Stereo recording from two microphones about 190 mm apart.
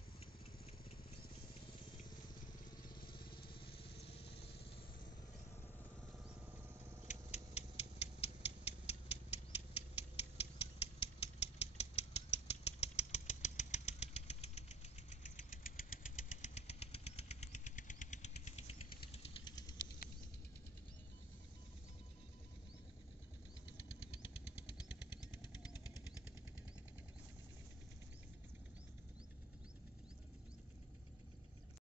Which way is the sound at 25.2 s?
20° left (ahead or behind).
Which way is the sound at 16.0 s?
45° left (ahead or behind).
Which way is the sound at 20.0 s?
55° left (ahead or behind).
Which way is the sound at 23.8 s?
30° left (ahead or behind).